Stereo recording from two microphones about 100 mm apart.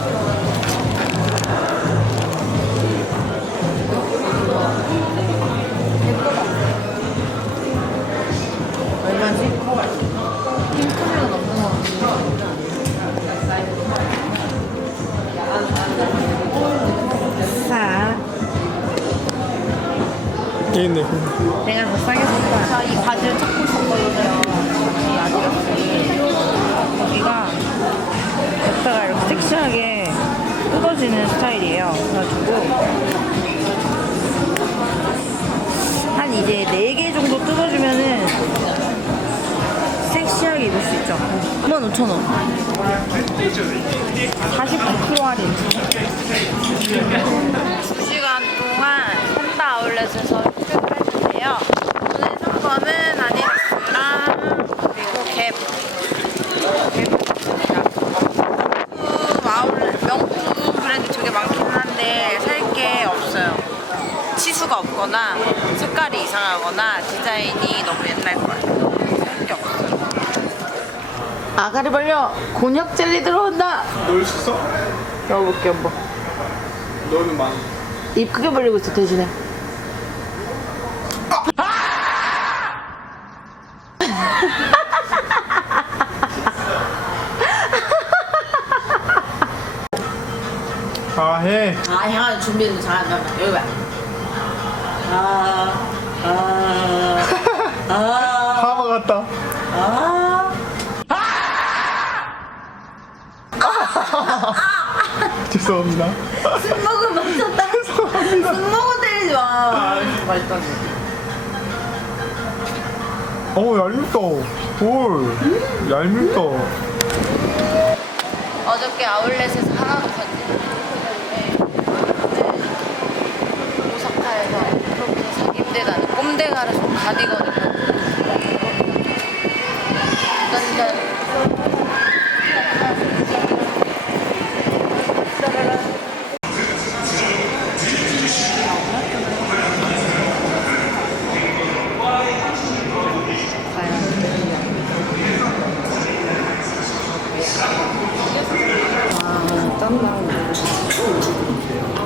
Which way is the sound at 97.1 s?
Centre (ahead or behind).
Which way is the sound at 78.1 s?
15° right (ahead or behind).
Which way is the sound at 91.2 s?
Centre (ahead or behind).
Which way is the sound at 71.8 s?
Centre (ahead or behind).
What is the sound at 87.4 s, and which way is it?
Snicker, 20° right (ahead or behind).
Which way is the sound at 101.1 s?
Centre (ahead or behind).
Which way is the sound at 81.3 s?
Centre (ahead or behind).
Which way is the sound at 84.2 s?
10° right (ahead or behind).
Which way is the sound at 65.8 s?
Centre (ahead or behind).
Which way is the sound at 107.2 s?
Centre (ahead or behind).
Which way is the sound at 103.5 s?
Centre (ahead or behind).